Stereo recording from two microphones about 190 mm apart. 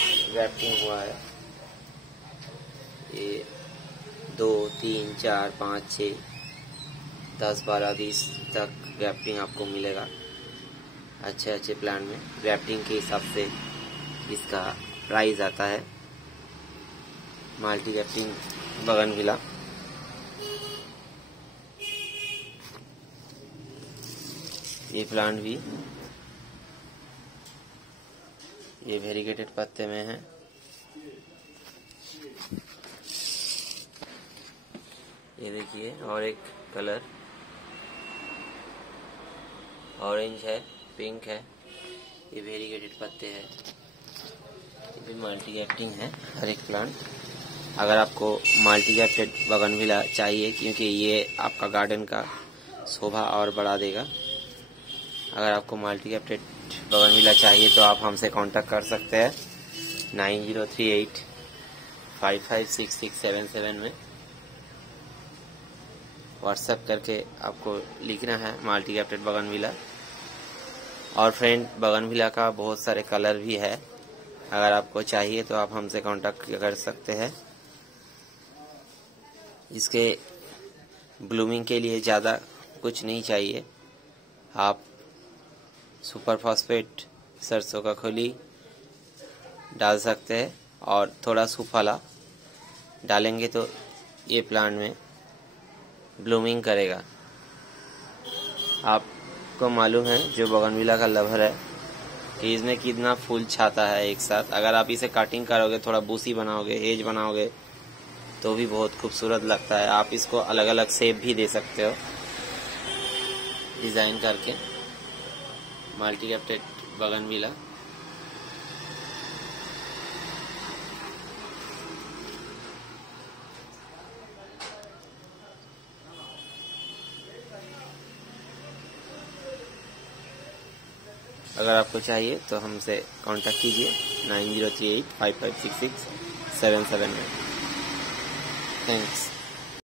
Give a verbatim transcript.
Wrapping हुआ है। ये दो तीन चार पाँच छः दस बारह बीस तक रैपिंग आपको मिलेगा अच्छे अच्छे प्लान में। रैपिंग के हिसाब से इसका प्राइस आता है। मल्टी रैपिंग बगनविला ये प्लांट भी ये वेरीगेटेड पत्ते में है। ये देखिए और एक कलर ऑरेंज है, पिंक है, ये वेरीगेटेड पत्ते है। ये भी मल्टी गैप्टिंग है हर एक प्लांट। अगर आपको मल्टी गैप्टेड बगनविला चाहिए क्योंकि ये आपका गार्डन का शोभा और बढ़ा देगा, अगर आपको मल्टी गैप्टेड बगनविला चाहिए तो आप हमसे कांटेक्ट कर सकते हैं nine zero three eight five five six six seven seven में। व्हाट्सएप करके आपको लिखना है मल्टी गैप्टेड बगनविला। और फ्रेंड बगनविला का बहुत सारे कलर भी है, अगर आपको चाहिए तो आप हमसे कांटेक्ट कर सकते हैं। इसके ब्लूमिंग के लिए ज़्यादा कुछ नहीं चाहिए, आप सुपर फॉस्फेट सरसों का खोली डाल सकते हैं और थोड़ा सुफला डालेंगे तो ये प्लांट में ब्लूमिंग करेगा। आपको मालूम है जो बगनविला का लवर है कि इसमें कितना फूल छाता है एक साथ। अगर आप इसे कटिंग करोगे, थोड़ा बूसी बनाओगे, हेज बनाओगे तो भी बहुत खूबसूरत लगता है। आप इसको अलग अलग शेप भी दे सकते हो डिजाइन करके। मल्टी गैप्टेड बगनविला अगर आपको चाहिए तो हमसे कांटेक्ट कीजिए nine zero three eight five five six six seven seven में। थैंक्स।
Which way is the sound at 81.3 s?
5° right (ahead or behind).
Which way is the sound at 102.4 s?
Centre (ahead or behind).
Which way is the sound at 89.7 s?
Centre (ahead or behind).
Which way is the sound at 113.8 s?
15° right (ahead or behind).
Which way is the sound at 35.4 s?
15° left (ahead or behind).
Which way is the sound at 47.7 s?
10° right (ahead or behind).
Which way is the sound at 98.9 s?
15° right (ahead or behind).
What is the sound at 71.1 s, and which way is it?
A man's voice, 10° right (ahead or behind).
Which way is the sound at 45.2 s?
25° left (ahead or behind).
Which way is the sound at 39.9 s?
5° left (ahead or behind).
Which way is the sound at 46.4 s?
15° right (ahead or behind).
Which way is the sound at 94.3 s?
20° right (ahead or behind).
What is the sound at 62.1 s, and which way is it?
Speech, 10° right (ahead or behind).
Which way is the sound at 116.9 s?
30° right (ahead or behind).